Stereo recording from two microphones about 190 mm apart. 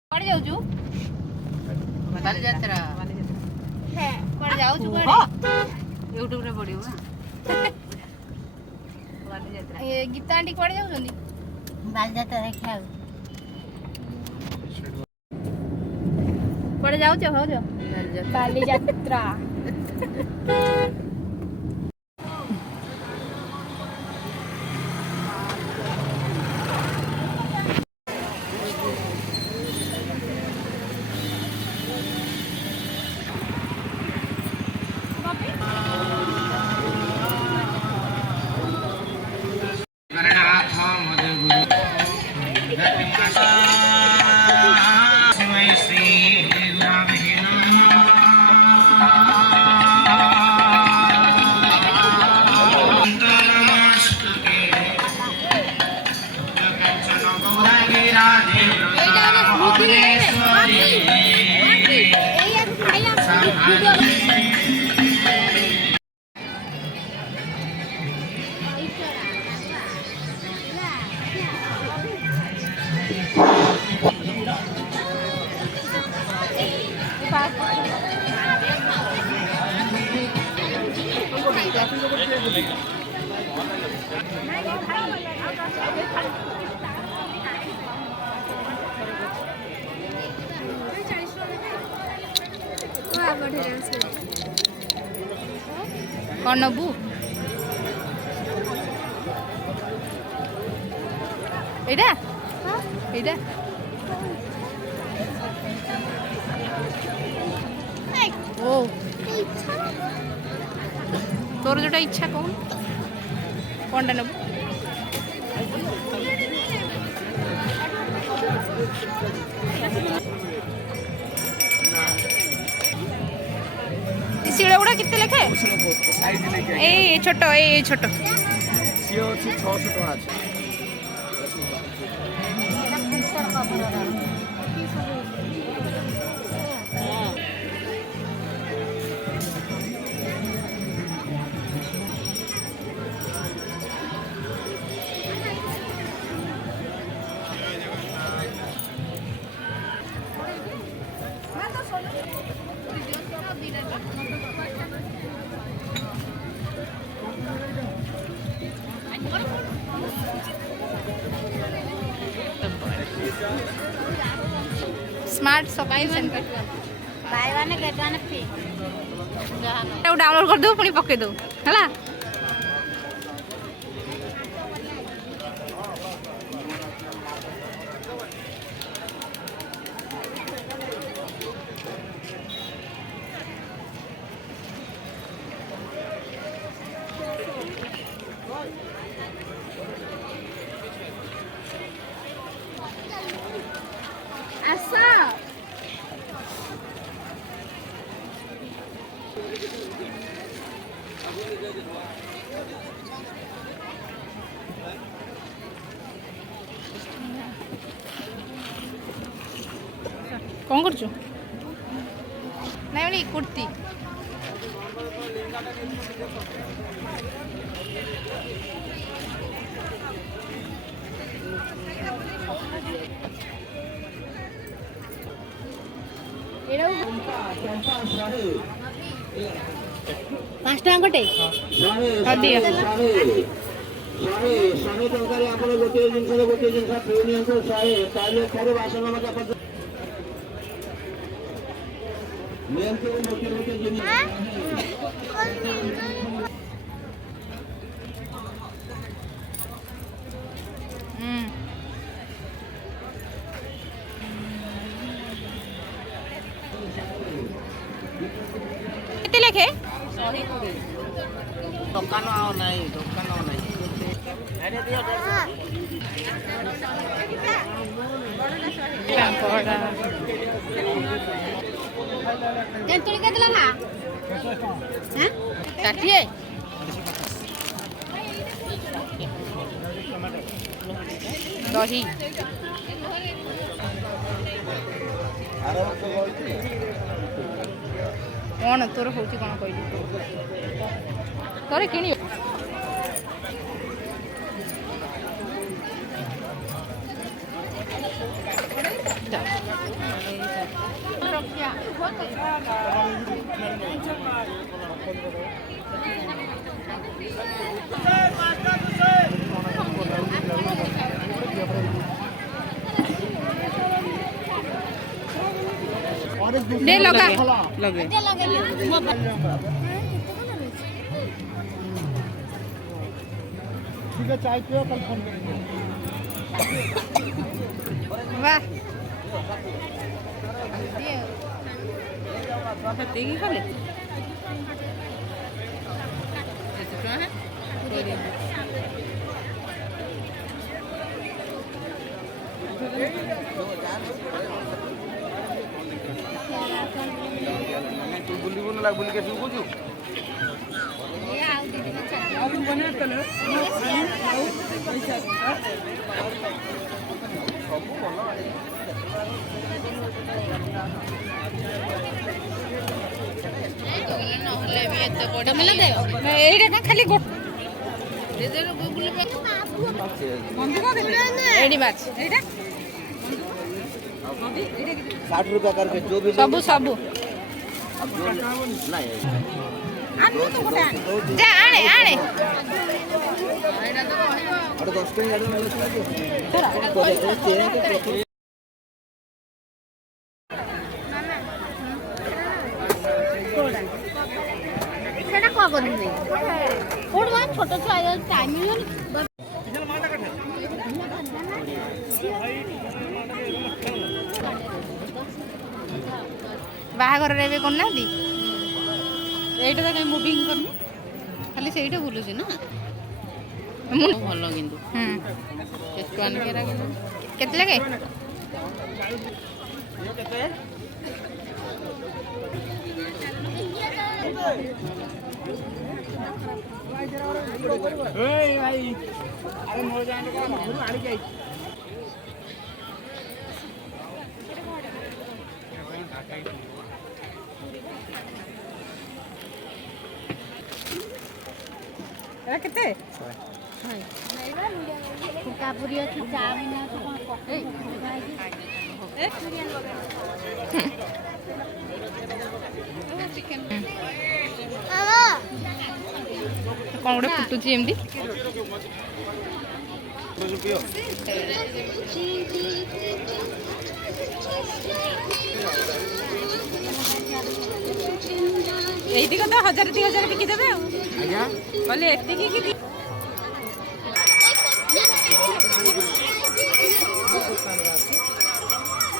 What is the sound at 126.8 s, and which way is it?
Speech, 10° left (ahead or behind).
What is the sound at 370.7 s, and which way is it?
Speech, 60° left (ahead or behind).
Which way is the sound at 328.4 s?
15° right (ahead or behind).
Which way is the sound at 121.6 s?
45° right (ahead or behind).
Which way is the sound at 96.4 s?
5° right (ahead or behind).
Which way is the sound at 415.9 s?
50° left (ahead or behind).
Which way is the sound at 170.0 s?
10° right (ahead or behind).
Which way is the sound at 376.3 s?
20° left (ahead or behind).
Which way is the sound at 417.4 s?
5° left (ahead or behind).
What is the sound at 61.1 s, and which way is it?
Music, 65° left (ahead or behind).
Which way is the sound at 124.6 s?
5° left (ahead or behind).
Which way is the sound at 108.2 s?
35° right (ahead or behind).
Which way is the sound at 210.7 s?
5° left (ahead or behind).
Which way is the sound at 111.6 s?
5° right (ahead or behind).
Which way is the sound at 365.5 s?
60° left (ahead or behind).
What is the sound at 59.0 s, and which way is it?
Music, 25° left (ahead or behind).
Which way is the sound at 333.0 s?
30° left (ahead or behind).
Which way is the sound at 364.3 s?
45° left (ahead or behind).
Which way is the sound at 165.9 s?
40° left (ahead or behind).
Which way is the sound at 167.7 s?
10° left (ahead or behind).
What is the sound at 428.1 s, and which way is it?
Speech, 25° left (ahead or behind).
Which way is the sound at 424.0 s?
70° left (ahead or behind).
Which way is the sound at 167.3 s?
10° left (ahead or behind).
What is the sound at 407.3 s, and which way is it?
Music, centre (ahead or behind).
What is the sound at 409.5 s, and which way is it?
Speech, 30° left (ahead or behind).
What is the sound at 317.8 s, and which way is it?
Speech, 65° left (ahead or behind).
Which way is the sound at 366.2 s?
40° left (ahead or behind).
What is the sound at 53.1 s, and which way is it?
Music, 55° left (ahead or behind).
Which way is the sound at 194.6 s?
55° right (ahead or behind).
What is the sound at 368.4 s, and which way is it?
Speech, 50° left (ahead or behind).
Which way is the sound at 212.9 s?
Centre (ahead or behind).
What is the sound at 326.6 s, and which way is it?
Speech, 55° left (ahead or behind).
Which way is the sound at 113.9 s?
5° right (ahead or behind).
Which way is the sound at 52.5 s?
35° left (ahead or behind).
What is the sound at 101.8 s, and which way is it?
Speech, 10° right (ahead or behind).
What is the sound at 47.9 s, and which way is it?
Music, 55° left (ahead or behind).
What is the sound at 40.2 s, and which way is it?
Music, 65° left (ahead or behind).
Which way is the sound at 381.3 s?
Centre (ahead or behind).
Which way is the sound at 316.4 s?
45° right (ahead or behind).